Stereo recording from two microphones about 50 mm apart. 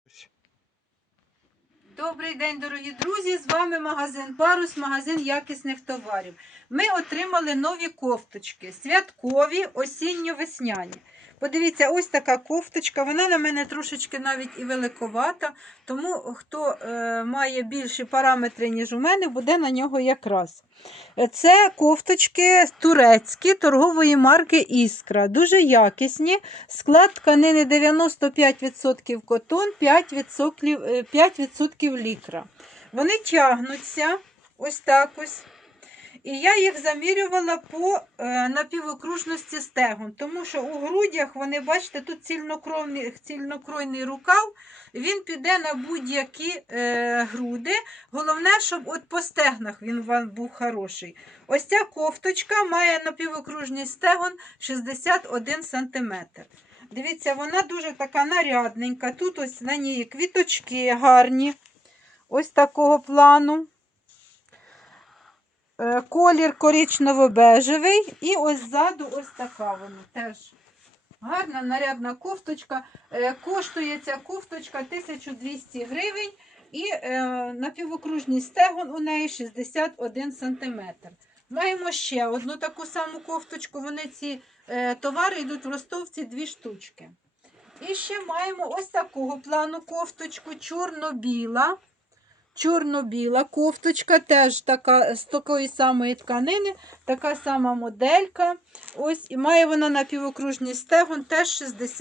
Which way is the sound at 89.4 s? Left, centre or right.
Centre.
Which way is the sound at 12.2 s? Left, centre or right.
Centre.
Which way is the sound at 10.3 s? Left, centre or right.
Right.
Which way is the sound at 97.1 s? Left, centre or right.
Right.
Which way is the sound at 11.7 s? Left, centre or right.
Centre.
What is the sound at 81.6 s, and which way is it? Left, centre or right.
Speech, centre.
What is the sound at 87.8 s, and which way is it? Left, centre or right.
A woman's voice, right.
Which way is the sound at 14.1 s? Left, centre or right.
Left.